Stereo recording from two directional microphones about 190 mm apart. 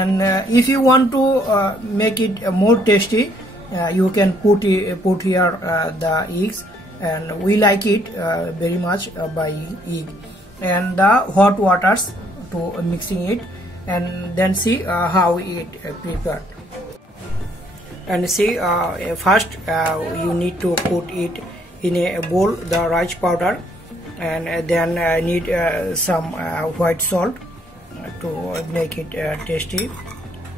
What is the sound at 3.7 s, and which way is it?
Speech, 15° left (ahead or behind).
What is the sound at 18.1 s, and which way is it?
Speech, centre (ahead or behind).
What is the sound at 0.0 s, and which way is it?
Speech, 20° left (ahead or behind).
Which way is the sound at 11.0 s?
10° left (ahead or behind).